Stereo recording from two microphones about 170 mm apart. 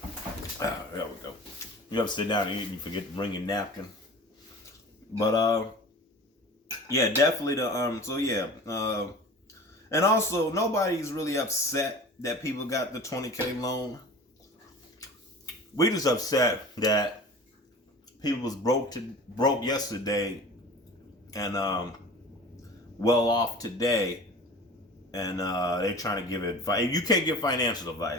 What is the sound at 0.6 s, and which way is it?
Speech, 20° left (ahead or behind).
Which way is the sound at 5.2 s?
20° left (ahead or behind).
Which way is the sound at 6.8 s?
20° left (ahead or behind).